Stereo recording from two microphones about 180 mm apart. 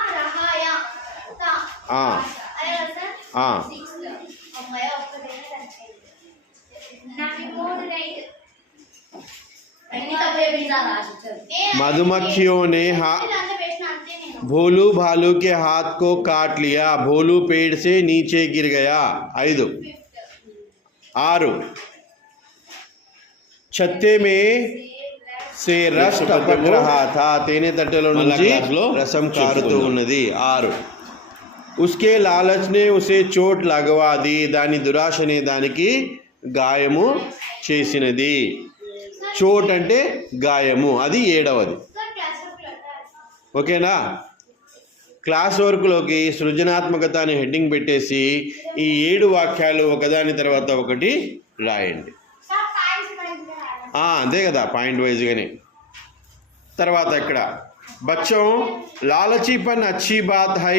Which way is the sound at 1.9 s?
35° left (ahead or behind).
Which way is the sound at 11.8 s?
40° left (ahead or behind).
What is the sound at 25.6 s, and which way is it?
A man's voice, 40° left (ahead or behind).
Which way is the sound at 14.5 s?
40° left (ahead or behind).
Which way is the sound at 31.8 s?
40° left (ahead or behind).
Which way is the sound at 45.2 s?
40° left (ahead or behind).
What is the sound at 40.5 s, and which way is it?
A man's voice, 40° left (ahead or behind).